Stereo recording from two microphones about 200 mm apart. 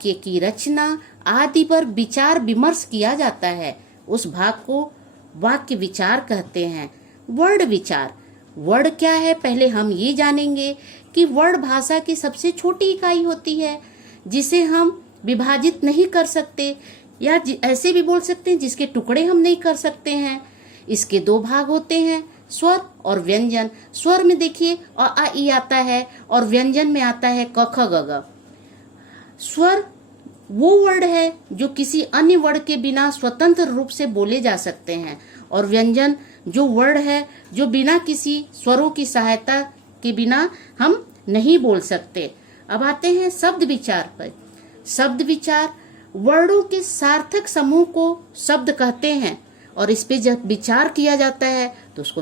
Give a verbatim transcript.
वाक्य की रचना आदि पर विचार विमर्श किया जाता है, उस भाग को वाक्य विचार कहते हैं। वर्ड विचार, वर्ड क्या है पहले हम ये जानेंगे कि वर्ड भाषा की सबसे छोटी इकाई होती है जिसे हम विभाजित नहीं कर सकते, या ऐसे भी बोल सकते हैं जिसके टुकड़े हम नहीं कर सकते हैं। इसके दो भाग होते हैं, स्वर और व्यंजन। स्वर में देखिए अ आ ई आता है और व्यंजन में आता है क ख ग घ। स्वर वो वर्ड है जो किसी अन्य वर्ड के बिना स्वतंत्र रूप से बोले जा सकते हैं, और व्यंजन जो वर्ड है जो बिना किसी स्वरों की सहायता के बिना हम नहीं बोल सकते। अब आते हैं शब्द विचार पर। शब्द विचार वर्णों के सार्थक समूह को शब्द कहते हैं, और इस पे जब विचार किया जाता है तो उसको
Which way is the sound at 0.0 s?
45° right (ahead or behind).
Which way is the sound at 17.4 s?
50° right (ahead or behind).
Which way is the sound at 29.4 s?
45° right (ahead or behind).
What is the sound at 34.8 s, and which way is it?
A woman's voice, 45° right (ahead or behind).